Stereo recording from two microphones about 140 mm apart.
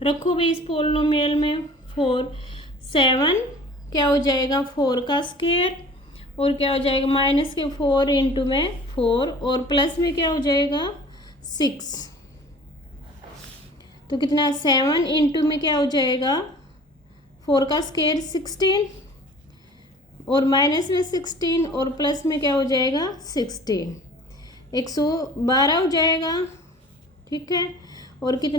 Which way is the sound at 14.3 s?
30° left (ahead or behind).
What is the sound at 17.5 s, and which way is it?
A woman's voice, 30° left (ahead or behind).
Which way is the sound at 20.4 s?
25° left (ahead or behind).